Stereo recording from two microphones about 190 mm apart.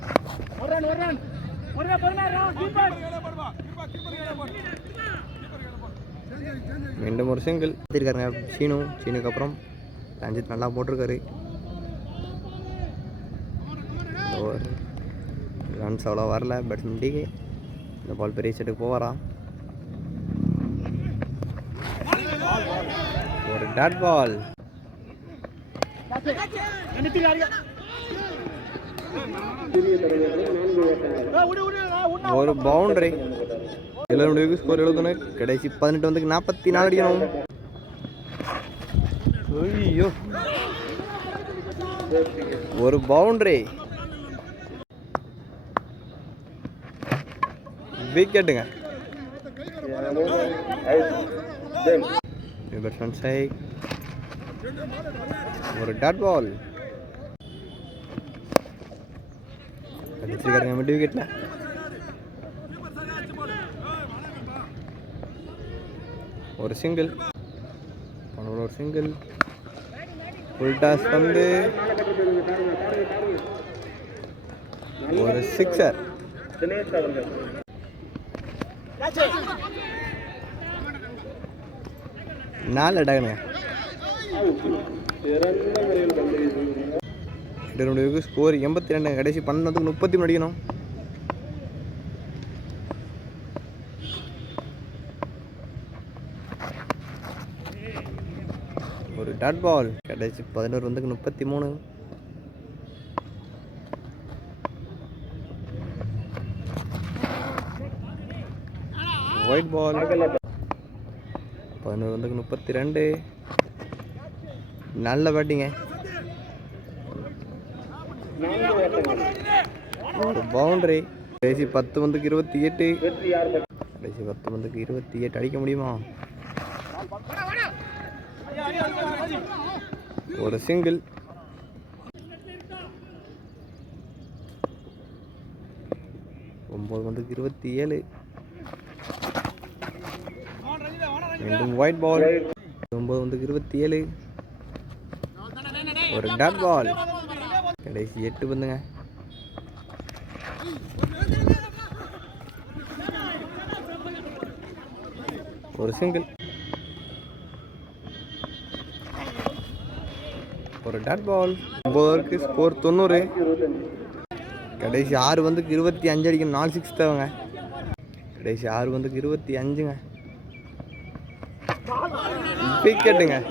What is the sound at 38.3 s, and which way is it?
Walk, 10° left (ahead or behind).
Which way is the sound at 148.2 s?
10° right (ahead or behind).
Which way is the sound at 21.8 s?
25° left (ahead or behind).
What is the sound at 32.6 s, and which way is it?
A man's voice, 10° right (ahead or behind).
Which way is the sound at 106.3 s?
25° left (ahead or behind).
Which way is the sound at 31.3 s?
60° right (ahead or behind).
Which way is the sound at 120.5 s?
15° right (ahead or behind).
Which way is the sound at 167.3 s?
15° left (ahead or behind).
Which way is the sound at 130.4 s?
10° right (ahead or behind).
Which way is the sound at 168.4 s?
10° right (ahead or behind).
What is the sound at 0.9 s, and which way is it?
Speech, 55° left (ahead or behind).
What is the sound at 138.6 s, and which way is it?
Walk, 25° left (ahead or behind).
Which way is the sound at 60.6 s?
5° right (ahead or behind).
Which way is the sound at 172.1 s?
25° left (ahead or behind).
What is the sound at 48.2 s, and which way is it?
Speech, 5° right (ahead or behind).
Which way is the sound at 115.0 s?
5° right (ahead or behind).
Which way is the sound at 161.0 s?
10° right (ahead or behind).